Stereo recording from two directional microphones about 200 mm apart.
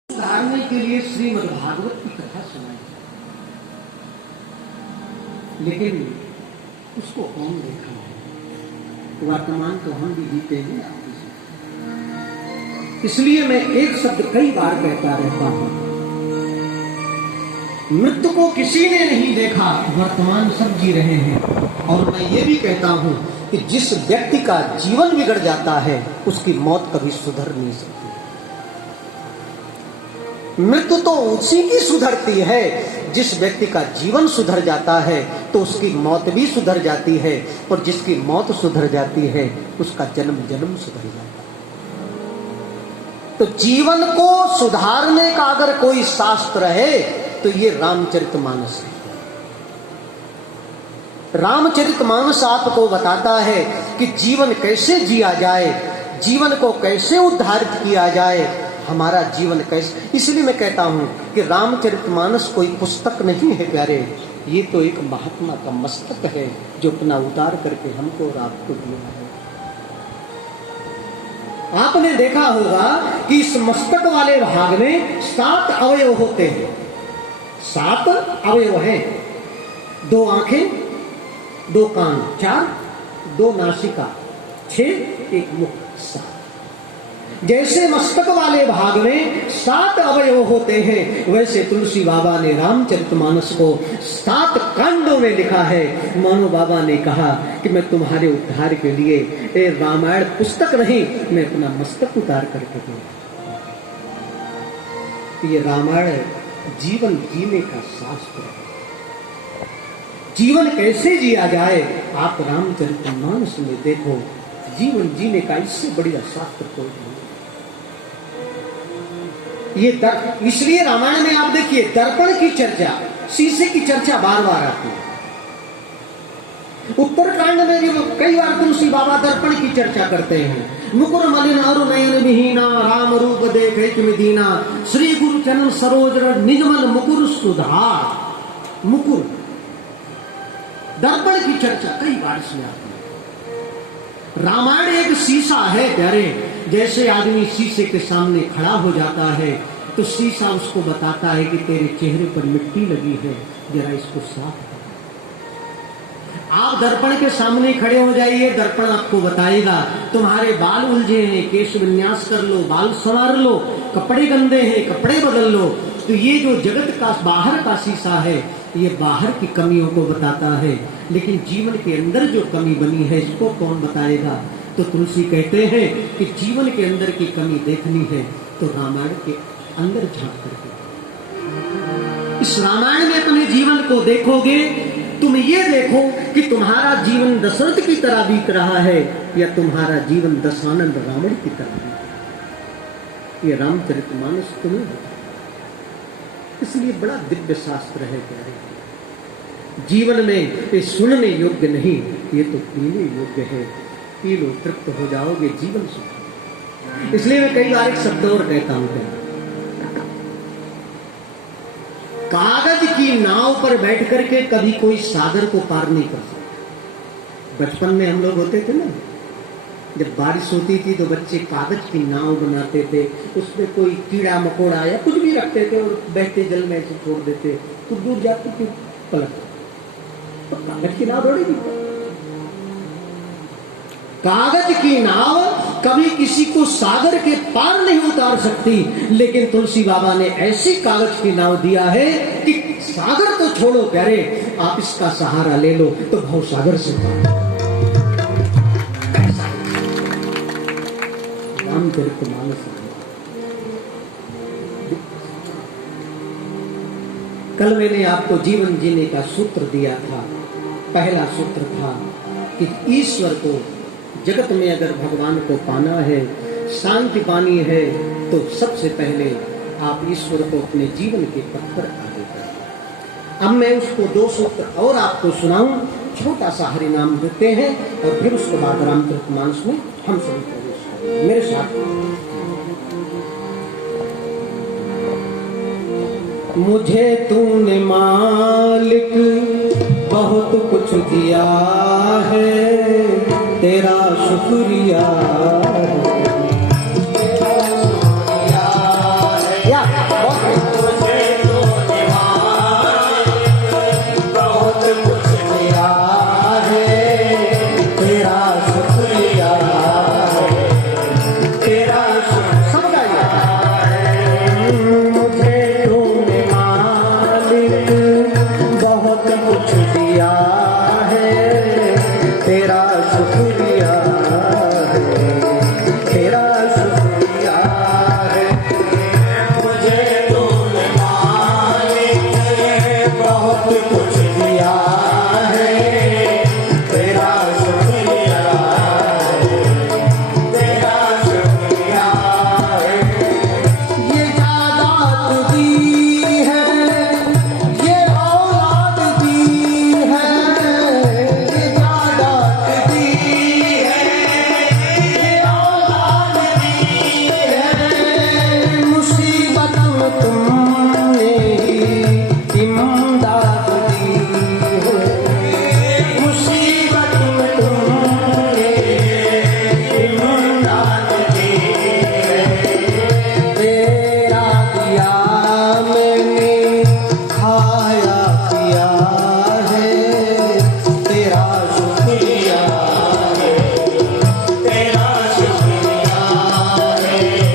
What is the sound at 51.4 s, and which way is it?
Speech, 15° left (ahead or behind).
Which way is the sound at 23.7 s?
15° right (ahead or behind).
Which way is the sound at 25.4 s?
20° left (ahead or behind).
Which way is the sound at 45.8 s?
15° left (ahead or behind).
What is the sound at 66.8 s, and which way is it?
Speech, 30° left (ahead or behind).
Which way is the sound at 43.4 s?
10° left (ahead or behind).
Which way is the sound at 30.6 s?
15° left (ahead or behind).